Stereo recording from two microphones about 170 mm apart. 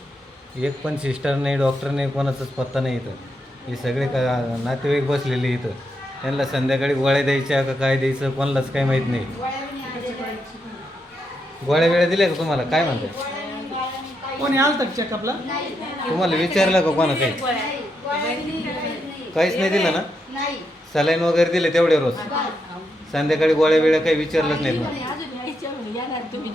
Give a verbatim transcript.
एक पण सिस्टर नाही, डॉक्टर नाही, कोणाचाच पत्ता नाही इथं. हे सगळे का नातेवाईक बसलेले इथं. त्यांना संध्याकाळी गोळ्या द्यायच्या का काय द्यायचं कोणालाच काही माहीत नाही. गोळ्या वेळा दिल्या का तुम्हाला? काय म्हणताय? कोणी आलं तर चेकअपला? तुम्हाला विचारलं का कोणा? काही काहीच नाही दिलं ना? सलाईन वगैरे दिले तेवढे रोज? संध्याकाळी गोळ्या वेळा काही विचारलंच नाही तुम्हाला?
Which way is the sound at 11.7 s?
Centre (ahead or behind).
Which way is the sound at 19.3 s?
5° left (ahead or behind).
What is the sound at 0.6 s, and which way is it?
Speech, 5° right (ahead or behind).